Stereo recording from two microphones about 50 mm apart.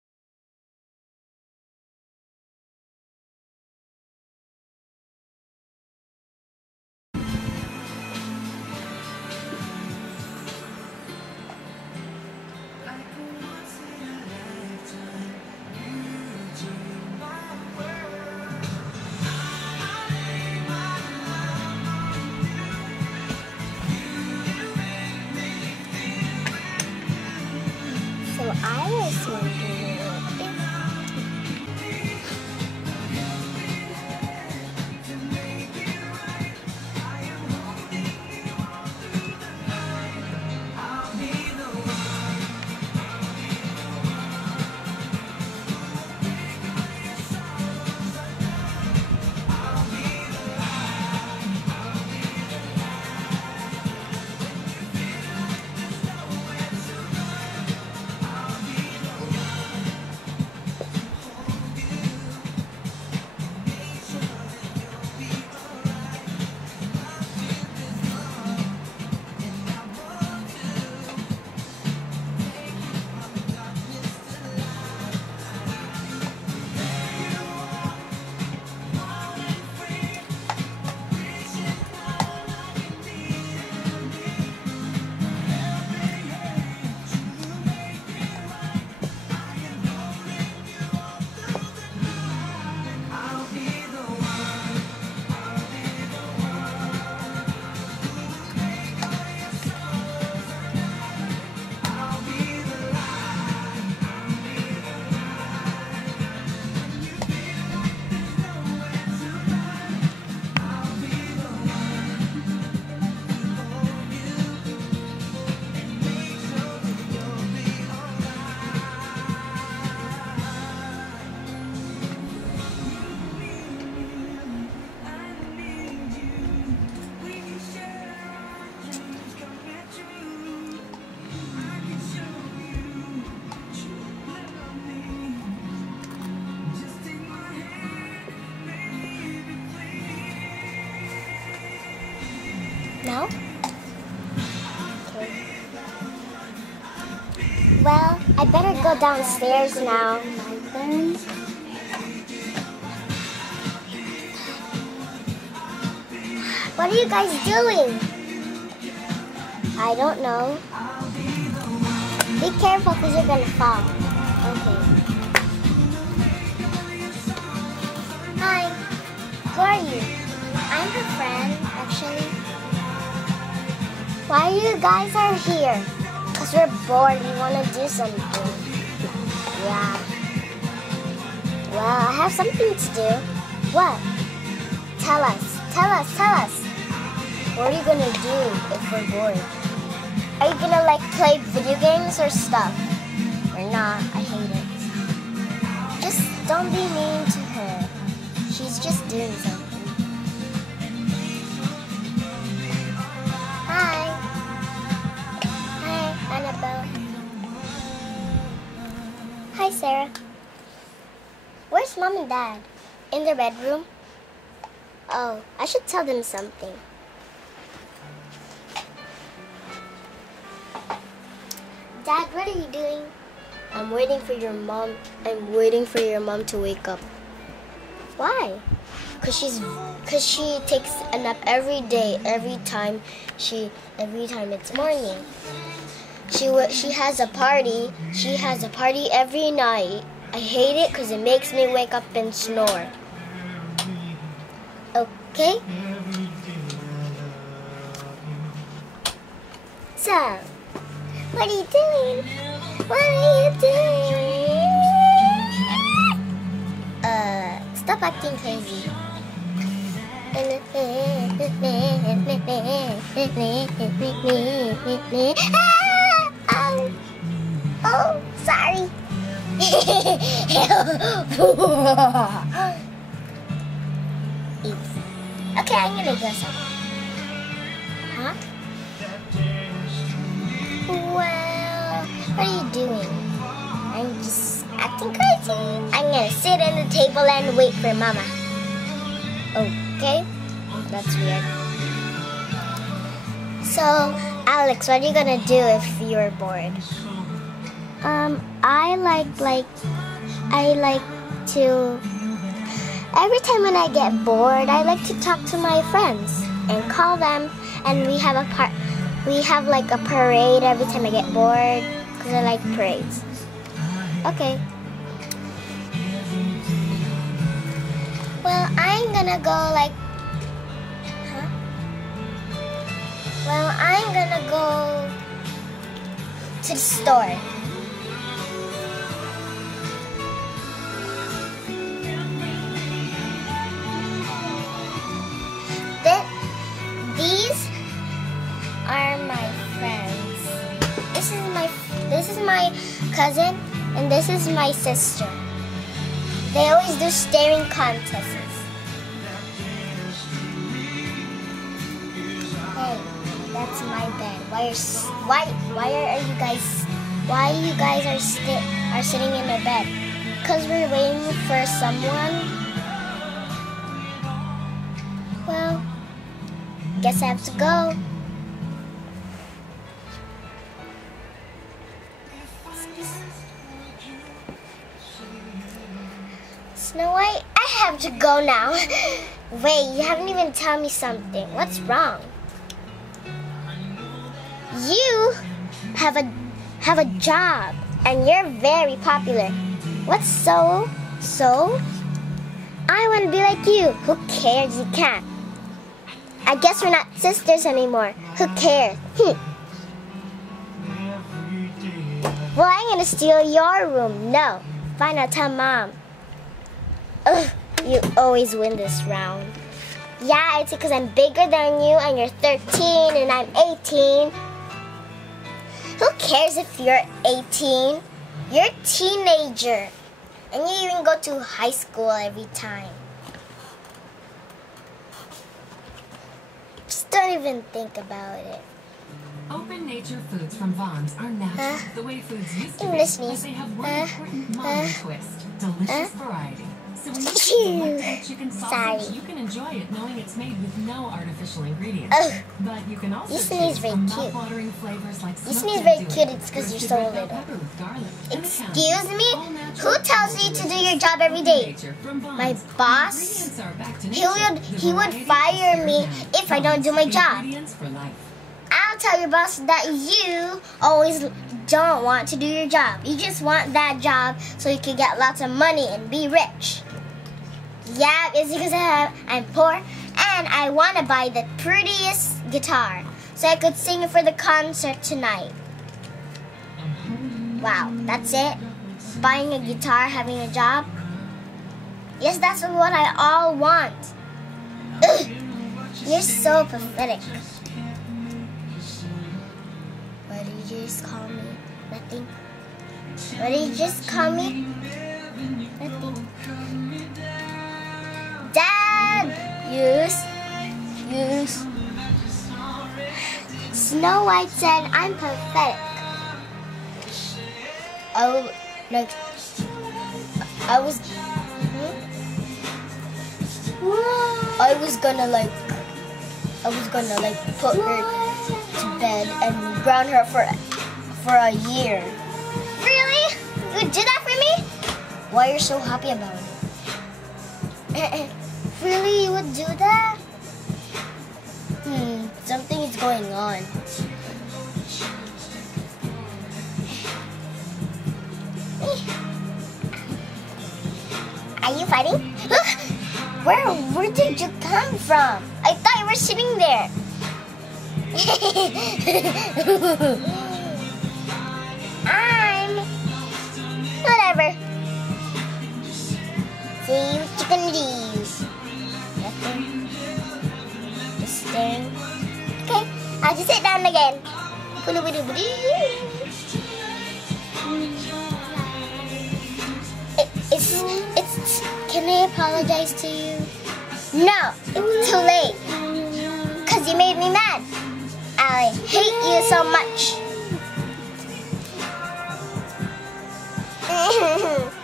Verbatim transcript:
I was wondering now? Okay. Well, I better go downstairs now. My turn. What are you guys doing? I don't know. Be careful because you're gonna fall. Okay. Hi. Who are you? I'm her friend, actually. Why you guys are here? Because we're bored. We want to do something. Yeah. Well, I have something to do. What? Tell us. Tell us. Tell us. What are you going to do if we're bored? Are you going to, like, play video games or stuff? Or not? I hate it. Just don't be mean to her. She's just doing something. Hi. Hi, Annabelle. Hi, Sarah. Where's Mom and Dad? In their bedroom? Oh, I should tell them something. Dad, what are you doing? I'm waiting for your mom. I'm waiting for your mom to wake up. Why? Cause she's, cause she takes a nap every day. Every time she, every time it's morning. She she has a party. She has a party every night. I hate it cause it makes me wake up and snore. Okay. So, what are you doing? What are you doing? Uh, stop acting crazy. Ah! Oh, oh, sorry. Okay, I'm gonna dress up. Huh? Well, what are you doing? I'm just acting crazy. I'm gonna sit at the table and wait for Mama. Okay, that's weird. So, Alex, what are you gonna do if you're bored? Um, I like, like, I like to, every time when I get bored, I like to talk to my friends and call them, and we have a part, we have like a parade every time I get bored, because I like parades. Okay. Well, I'm gonna go like, huh? Well, I'm gonna go to the store. These are my friends. This is my this is my cousin, and this is my sister. They always do staring contests. Hey, that's my bed. Why are why why are you guys why you guys are sti are sitting in the bed? Because we're waiting for someone. Well, guess I have to go. Snow White, I have to go now. Wait, you haven't even told me something. What's wrong? You have a have a job and you're very popular. What's so so? I want to be like you. Who cares? You can't. I guess we're not sisters anymore. Who cares? Hm. Well, I'm gonna steal your room. No. Fine, I'll tell Mom. Ugh, you always win this round. Yeah, it's because I'm bigger than you and you're thirteen and I'm eighteen. Who cares if you're eighteen? You're a teenager. And you even go to high school every time. Just don't even think about it. Open nature foods from Vons are natural, uh, the way foods used to be, but they have one uh, important modern uh, twist, delicious uh, variety. So when you eat chicken sausage, you can enjoy it knowing it's made with no artificial ingredients. Uh, but you can also choose from mouth-watering flavors like Yeseni's very cute, it's because you're so little. Excuse me? Who tells you to do your job every day? My boss? He would, he would fire me if I don't do my job. I'll tell your boss that you always don't want to do your job. You just want that job so you can get lots of money and be rich. Yeah, it's because I have, I'm poor and I want to buy the prettiest guitar so I could sing it for the concert tonight. Wow, that's it? Buying a guitar, having a job? Yes, that's what I all want. Ugh, you're so pathetic. What did you just call me? Nothing. What did you just call me? Nothing. Dad! Yes? Yes? Snow White said I'm pathetic. Oh, like, I was, hmm? I was gonna like, I was gonna like put her to bed and ground her for, for a year. Really? You would do that for me? Why are you so happy about it? Really, you would do that? Hmm, something is going on. Are you fighting? Where, where did you come from? I thought you were sitting there. I'm... Whatever. See what you can do. Nothing. Just staring. Okay, I'll just sit down again. It, it's, it's, can I apologize to you? No, it's too late. Because you made me mad. I hate you so much.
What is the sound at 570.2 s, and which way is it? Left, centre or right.
Music, centre.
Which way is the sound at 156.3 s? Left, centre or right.
Centre.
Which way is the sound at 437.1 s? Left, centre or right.
Centre.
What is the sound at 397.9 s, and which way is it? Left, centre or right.
A woman's voice, left.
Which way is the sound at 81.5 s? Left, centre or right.
Centre.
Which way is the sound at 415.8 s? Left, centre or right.
Centre.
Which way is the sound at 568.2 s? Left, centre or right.
Centre.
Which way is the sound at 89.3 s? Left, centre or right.
Centre.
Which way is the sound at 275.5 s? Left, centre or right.
Centre.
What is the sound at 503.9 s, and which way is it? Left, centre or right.
A woman's voice, centre.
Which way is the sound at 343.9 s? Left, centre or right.
Centre.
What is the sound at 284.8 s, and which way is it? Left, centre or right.
Speech, centre.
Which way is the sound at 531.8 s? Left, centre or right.
Centre.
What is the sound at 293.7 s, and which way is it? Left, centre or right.
Speech, centre.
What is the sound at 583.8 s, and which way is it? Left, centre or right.
A child's voice, centre.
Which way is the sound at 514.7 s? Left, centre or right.
Centre.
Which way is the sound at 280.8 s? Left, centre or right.
Centre.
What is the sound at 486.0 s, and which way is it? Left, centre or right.
A child's voice, centre.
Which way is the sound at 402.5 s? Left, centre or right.
Left.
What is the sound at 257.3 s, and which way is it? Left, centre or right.
Music, centre.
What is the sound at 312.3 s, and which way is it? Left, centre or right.
A woman's voice, left.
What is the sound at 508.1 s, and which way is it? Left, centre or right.
A child's voice, centre.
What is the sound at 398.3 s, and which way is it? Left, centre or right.
A child's voice, left.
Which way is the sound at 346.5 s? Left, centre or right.
Centre.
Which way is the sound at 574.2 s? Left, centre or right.
Centre.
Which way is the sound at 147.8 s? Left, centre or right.
Centre.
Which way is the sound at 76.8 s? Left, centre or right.
Centre.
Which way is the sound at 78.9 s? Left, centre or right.
Centre.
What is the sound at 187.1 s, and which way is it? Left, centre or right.
Music, centre.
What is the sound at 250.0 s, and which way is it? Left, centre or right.
Music, centre.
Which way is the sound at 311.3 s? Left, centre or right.
Centre.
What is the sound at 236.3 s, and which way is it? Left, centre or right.
A woman's voice, centre.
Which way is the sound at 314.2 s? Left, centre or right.
Left.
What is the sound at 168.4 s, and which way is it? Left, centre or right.
Music, centre.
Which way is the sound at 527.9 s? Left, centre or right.
Centre.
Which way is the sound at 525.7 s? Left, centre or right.
Centre.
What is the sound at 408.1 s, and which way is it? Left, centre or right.
A child's voice, left.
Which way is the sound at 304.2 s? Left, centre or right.
Centre.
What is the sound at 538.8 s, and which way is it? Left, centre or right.
Music, centre.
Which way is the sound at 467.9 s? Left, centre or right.
Centre.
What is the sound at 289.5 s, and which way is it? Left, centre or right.
Speech, centre.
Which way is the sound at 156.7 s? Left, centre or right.
Centre.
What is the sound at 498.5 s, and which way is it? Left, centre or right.
Music, centre.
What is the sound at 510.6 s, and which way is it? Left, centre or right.
Speech, centre.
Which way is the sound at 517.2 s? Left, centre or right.
Centre.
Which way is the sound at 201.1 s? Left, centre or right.
Centre.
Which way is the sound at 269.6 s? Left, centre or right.
Centre.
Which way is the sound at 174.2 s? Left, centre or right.
Centre.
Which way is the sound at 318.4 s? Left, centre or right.
Centre.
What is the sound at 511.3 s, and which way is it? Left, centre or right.
Music, centre.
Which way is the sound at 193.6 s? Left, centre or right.
Centre.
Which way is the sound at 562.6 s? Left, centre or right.
Centre.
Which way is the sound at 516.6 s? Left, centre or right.
Centre.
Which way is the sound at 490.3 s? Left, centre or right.
Centre.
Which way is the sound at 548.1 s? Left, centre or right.
Centre.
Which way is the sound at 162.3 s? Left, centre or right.
Centre.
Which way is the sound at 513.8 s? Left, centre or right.
Centre.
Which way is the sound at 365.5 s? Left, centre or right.
Centre.